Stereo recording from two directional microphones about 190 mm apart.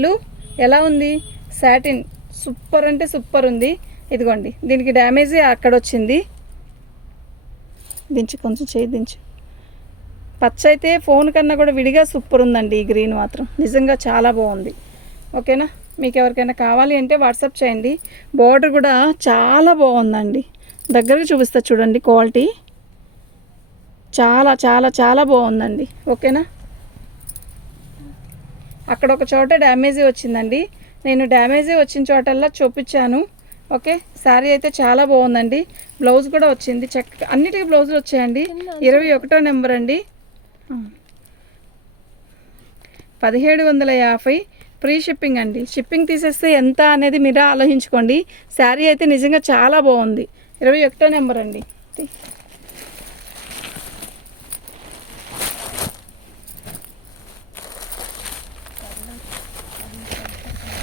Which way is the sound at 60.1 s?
50° right (ahead or behind).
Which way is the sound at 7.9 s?
35° right (ahead or behind).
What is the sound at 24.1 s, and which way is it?
Speech, 35° right (ahead or behind).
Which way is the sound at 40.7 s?
60° right (ahead or behind).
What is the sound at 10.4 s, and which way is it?
A woman's voice, 45° right (ahead or behind).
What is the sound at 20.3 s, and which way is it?
Speech, 40° right (ahead or behind).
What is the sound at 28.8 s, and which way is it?
Speech, 55° right (ahead or behind).